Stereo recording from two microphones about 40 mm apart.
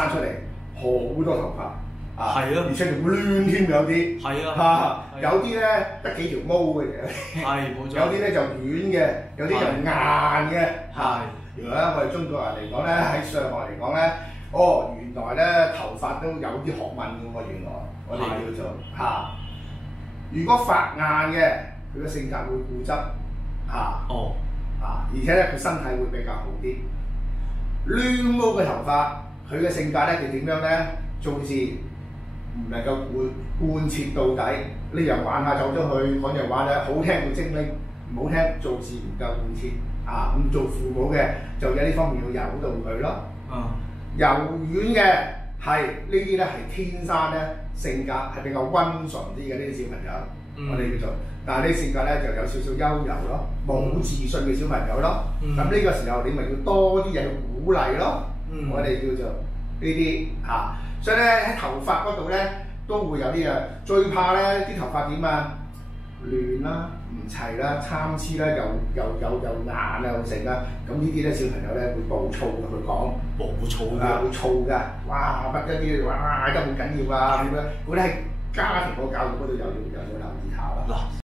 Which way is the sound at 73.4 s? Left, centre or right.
Centre.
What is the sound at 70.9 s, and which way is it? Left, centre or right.
Speech, left.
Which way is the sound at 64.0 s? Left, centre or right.
Centre.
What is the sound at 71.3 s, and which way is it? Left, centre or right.
A man's voice, centre.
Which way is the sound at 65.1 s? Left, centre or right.
Left.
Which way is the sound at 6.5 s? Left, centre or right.
Centre.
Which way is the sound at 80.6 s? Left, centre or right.
Centre.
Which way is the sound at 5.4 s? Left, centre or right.
Centre.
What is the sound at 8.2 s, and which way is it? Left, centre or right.
A man's voice, centre.